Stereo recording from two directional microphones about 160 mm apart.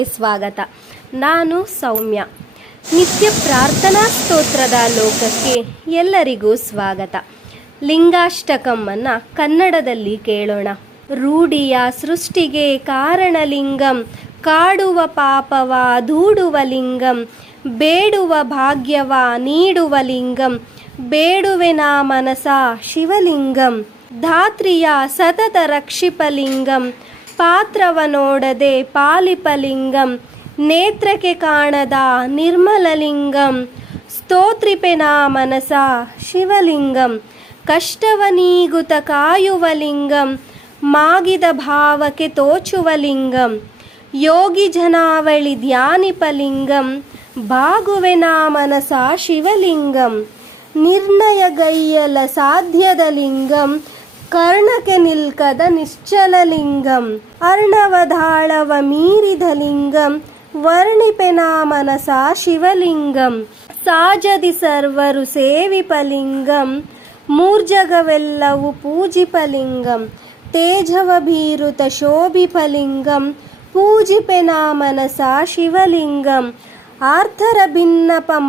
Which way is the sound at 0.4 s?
5° right (ahead or behind).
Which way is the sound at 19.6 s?
Centre (ahead or behind).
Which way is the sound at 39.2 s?
Centre (ahead or behind).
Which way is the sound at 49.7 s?
20° right (ahead or behind).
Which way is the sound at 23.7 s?
5° right (ahead or behind).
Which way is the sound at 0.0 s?
25° right (ahead or behind).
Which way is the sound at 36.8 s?
Centre (ahead or behind).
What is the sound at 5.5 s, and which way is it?
A woman's voice, 5° right (ahead or behind).